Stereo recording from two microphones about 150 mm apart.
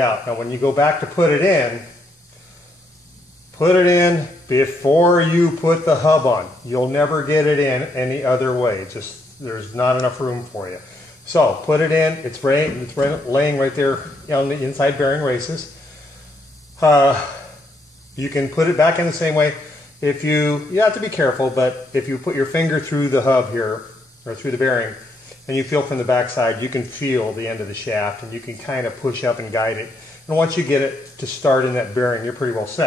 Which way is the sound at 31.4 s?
20° left (ahead or behind).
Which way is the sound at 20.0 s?
20° left (ahead or behind).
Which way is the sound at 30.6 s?
5° left (ahead or behind).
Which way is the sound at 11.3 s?
15° left (ahead or behind).